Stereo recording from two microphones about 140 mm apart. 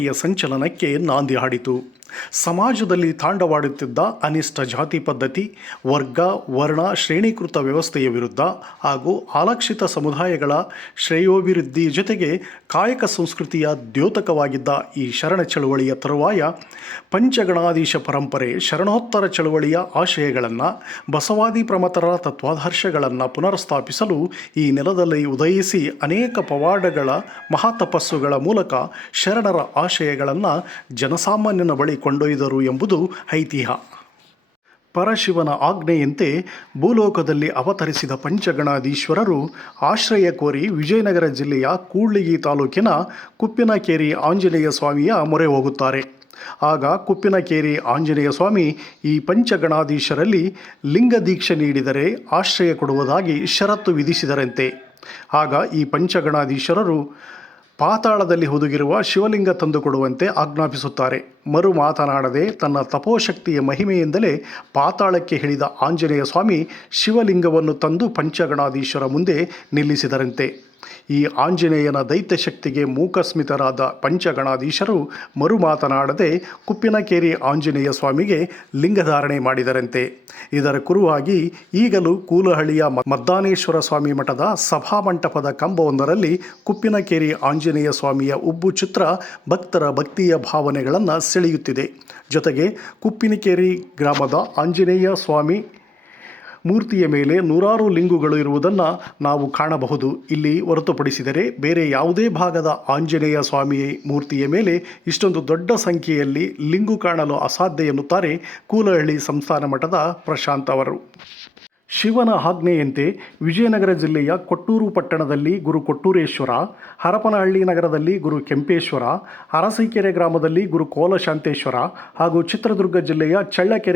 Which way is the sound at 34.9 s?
Centre (ahead or behind).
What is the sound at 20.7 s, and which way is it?
A man's voice, 15° left (ahead or behind).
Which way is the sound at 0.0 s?
15° left (ahead or behind).